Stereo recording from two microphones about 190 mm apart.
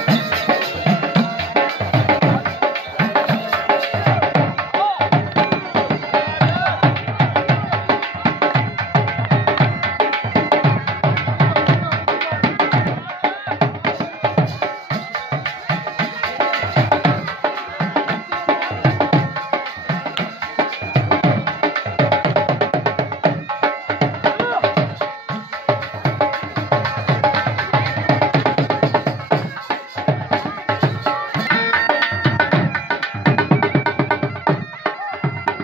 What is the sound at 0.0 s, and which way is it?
Music, 20° right (ahead or behind).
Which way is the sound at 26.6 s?
20° right (ahead or behind).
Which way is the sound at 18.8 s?
20° right (ahead or behind).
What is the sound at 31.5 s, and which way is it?
Tabla, 10° left (ahead or behind).